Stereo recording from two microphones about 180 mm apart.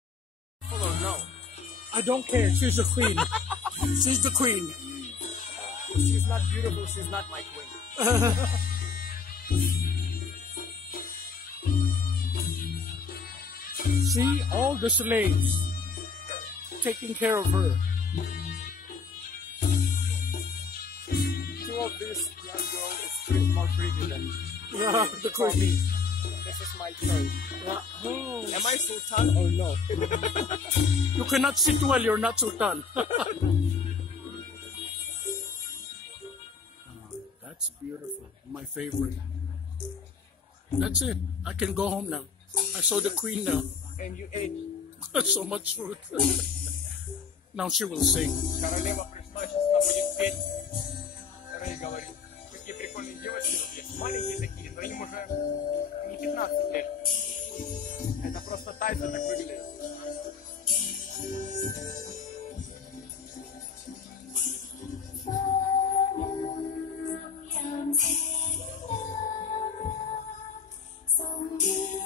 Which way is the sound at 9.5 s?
55° left (ahead or behind).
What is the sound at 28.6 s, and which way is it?
Speech, 35° left (ahead or behind).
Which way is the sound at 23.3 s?
60° left (ahead or behind).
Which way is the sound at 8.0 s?
20° right (ahead or behind).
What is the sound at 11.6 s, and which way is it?
Music, 55° left (ahead or behind).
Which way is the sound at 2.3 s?
15° right (ahead or behind).